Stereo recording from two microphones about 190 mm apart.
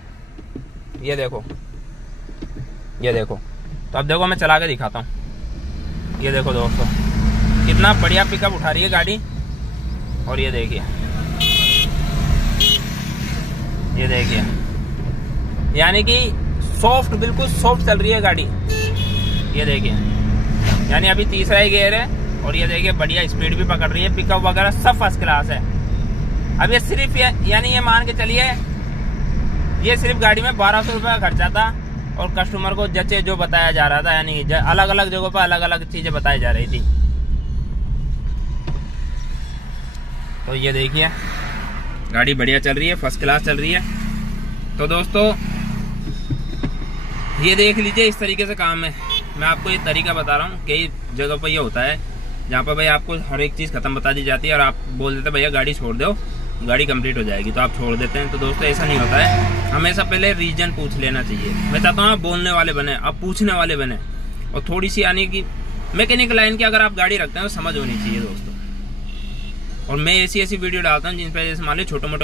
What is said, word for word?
ये देखो, ये देखो। तो अब देखो मैं चला के दिखाता हूँ। ये देखो दोस्तों, कितना बढ़िया पिकअप उठा रही है गाड़ी। और ये देखिए, ये देखिए, यानी कि सॉफ्ट, बिल्कुल सॉफ्ट चल रही है गाड़ी। ये देखिए, यानी अभी तीसरा ही गियर है। और ये देखिए बढ़िया स्पीड भी पकड़ रही है, पिकअप वगैरह सब फर्स्ट क्लास है। अब ये सिर्फ यानी ये मान के चलिए, ये सिर्फ गाड़ी में बारह सौ रुपये का खर्चा था। और कस्टमर को जैसे जो बताया जा रहा था, यानी अलग अलग जगहों पर अलग अलग चीजें बताई जा रही थी। तो ये देखिए गाड़ी बढ़िया चल रही है, फर्स्ट क्लास चल रही है। तो दोस्तों ये देख लीजिए, इस तरीके से काम है। मैं आपको ये तरीका बता रहा हूँ। कई जगह पर ये होता है जहाँ पर भाई आपको हर एक चीज़ खत्म बता दी जाती है और आप बोल देते भैया गाड़ी छोड़ दो, गाड़ी कंप्लीट हो जाएगी, तो आप छोड़ देते हैं। तो दोस्तों ऐसा नहीं होता है, हमेशा पहले रीजन पूछ लेना चाहिए। मैं चाहता हूँ आप बोलने वाले बने, आप पूछने वाले बने। और थोड़ी सी यानी कि मैकेनिक लाइन की अगर आप गाड़ी रखते हैं तो समझ होनी चाहिए दोस्तों। और मैं ऐसी ऐसी वीडियो डालता हूँ जिन पर जैसे मान लो छोटे मोटे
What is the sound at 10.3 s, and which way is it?
Speech, centre (ahead or behind).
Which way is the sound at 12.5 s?
50° left (ahead or behind).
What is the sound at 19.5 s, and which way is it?
Speech, 5° right (ahead or behind).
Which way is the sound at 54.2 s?
90° right.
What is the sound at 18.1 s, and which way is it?
Speech, 15° right (ahead or behind).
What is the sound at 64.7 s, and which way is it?
A man's voice, 90° right.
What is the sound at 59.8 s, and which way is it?
A man's voice, 90° right.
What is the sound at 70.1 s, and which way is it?
A man's voice, 90° right.